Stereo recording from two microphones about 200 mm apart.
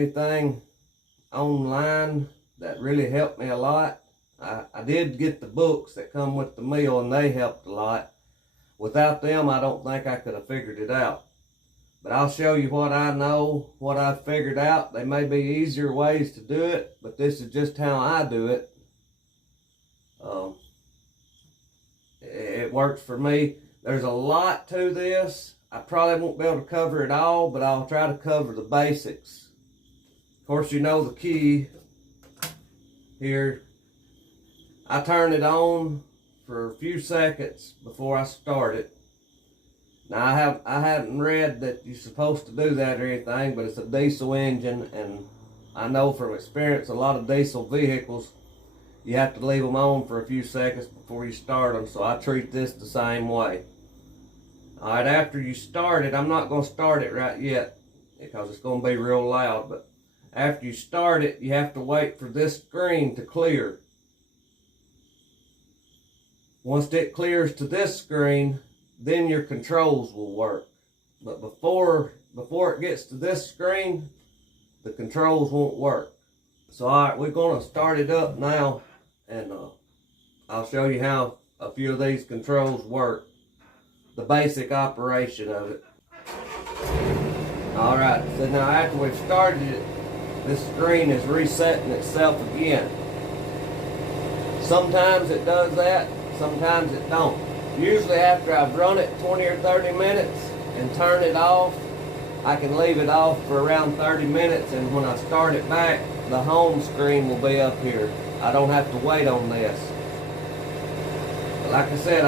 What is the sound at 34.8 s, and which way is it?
Speech, 25° right (ahead or behind).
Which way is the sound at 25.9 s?
20° right (ahead or behind).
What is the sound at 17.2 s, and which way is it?
Speech, 25° right (ahead or behind).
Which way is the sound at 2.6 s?
25° right (ahead or behind).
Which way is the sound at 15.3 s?
25° right (ahead or behind).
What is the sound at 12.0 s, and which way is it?
Speech, 25° right (ahead or behind).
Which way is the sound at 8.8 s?
25° right (ahead or behind).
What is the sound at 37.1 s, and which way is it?
Speech, 25° right (ahead or behind).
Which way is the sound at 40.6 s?
25° right (ahead or behind).